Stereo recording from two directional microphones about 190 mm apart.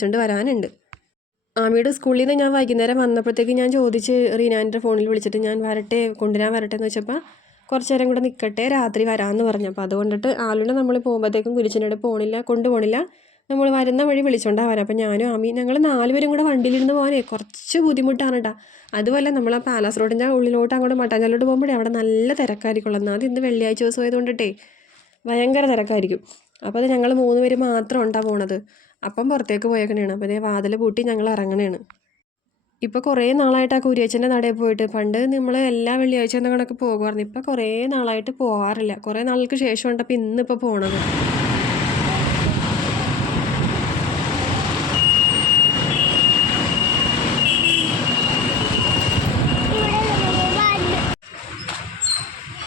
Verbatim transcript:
കൊണ്ട് വരാനുണ്ട്. ആമിയുടെ സ്കൂളിൽ നിന്ന് ഞാൻ വൈകുന്നേരം വന്നപ്പോഴത്തേക്ക് ഞാൻ ചോദിച്ച് റീനാൻ്റെ ഫോണിൽ വിളിച്ചിട്ട് ഞാൻ വരട്ടെ കൊണ്ടുവരാൻ വരട്ടെ എന്ന് വെച്ചപ്പോൾ കുറച്ച് നേരം കൂടെ നിൽക്കട്ടെ രാത്രി വരാമെന്ന് പറഞ്ഞു. അപ്പോൾ അതുകൊണ്ടിട്ട് ആളുടെ നമ്മൾ പോകുമ്പോഴത്തേക്കും കുരിശിനോട് പോണില്ല കൊണ്ടുപോകണില്ല, നമ്മൾ വരുന്ന വഴി വിളിച്ചോണ്ടാ വരാം. അപ്പോൾ ഞാനും ആമി ഞങ്ങൾ നാലുപേരും കൂടെ വണ്ടിയിലിരുന്ന് പോകാനേ കുറച്ച് ബുദ്ധിമുട്ടാണ് കേട്ടോ. അതുപോലെ നമ്മൾ ആ പാലാസ് റോഡിൻ്റെ ഉള്ളിലോട്ട് അങ്ങോട്ട് മട്ടാഞ്ചാലോട്ട് പോകുമ്പോഴേ അവിടെ നല്ല തിരക്കായിരിക്കുള്ളൂ. എന്നാൽ അത് ഇന്ന് വെള്ളിയാഴ്ച ദിവസം ആയതുകൊണ്ടിട്ടേ ഭയങ്കര തിരക്കായിരിക്കും. അപ്പോൾ അത് ഞങ്ങൾ മൂന്ന് പേര് മാത്രം ഉണ്ടാ പോണത്. അപ്പം പുറത്തേക്ക് പോയേക്കണേണ്. അപ്പോൾ അതേ വാതിൽ പൂട്ടി ഞങ്ങൾ ഇറങ്ങണേണ്. ഇപ്പോൾ കുറേ നാളായിട്ട് ആ കുരിയച്ചൻ്റെ നടയിൽ പോയിട്ട്, പണ്ട് നമ്മൾ എല്ലാ വെള്ളിയാഴ്ച എന്ന കണക്ക് പോകുമായിരുന്നു. ഇപ്പോൾ കുറേ നാളായിട്ട് പോകാറില്ല. കുറേ നാൾക്ക് ശേഷം ഉണ്ടപ്പോൾ ഇന്നിപ്പോൾ പോണത്.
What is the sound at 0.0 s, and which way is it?
Speech, 45° left (ahead or behind).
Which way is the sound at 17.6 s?
40° left (ahead or behind).